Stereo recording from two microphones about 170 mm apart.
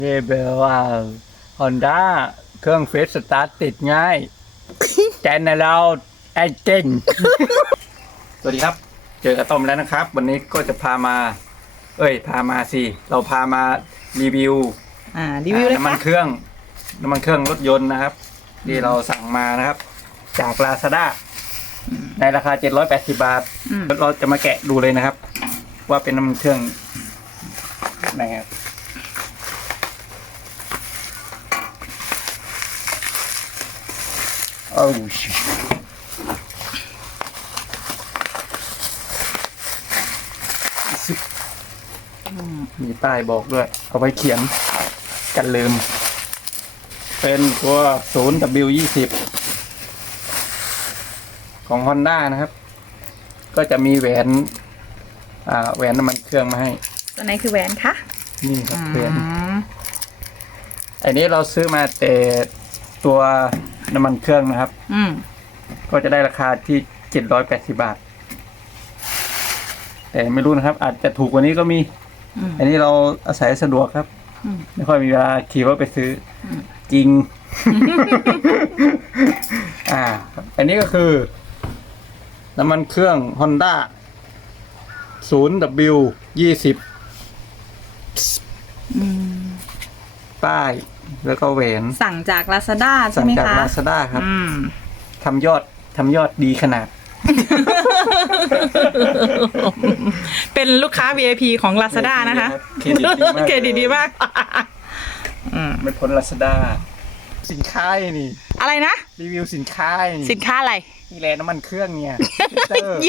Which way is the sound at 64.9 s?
5° right (ahead or behind).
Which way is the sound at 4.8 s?
25° right (ahead or behind).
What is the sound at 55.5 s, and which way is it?
Speech, 15° left (ahead or behind).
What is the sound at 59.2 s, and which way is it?
Livestock, 10° right (ahead or behind).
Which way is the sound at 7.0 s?
25° right (ahead or behind).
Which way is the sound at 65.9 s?
15° left (ahead or behind).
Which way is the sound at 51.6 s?
25° left (ahead or behind).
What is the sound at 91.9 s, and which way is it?
A woman's voice, 10° right (ahead or behind).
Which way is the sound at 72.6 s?
20° left (ahead or behind).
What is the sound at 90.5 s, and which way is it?
Speech, 20° left (ahead or behind).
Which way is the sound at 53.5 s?
15° left (ahead or behind).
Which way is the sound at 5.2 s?
5° right (ahead or behind).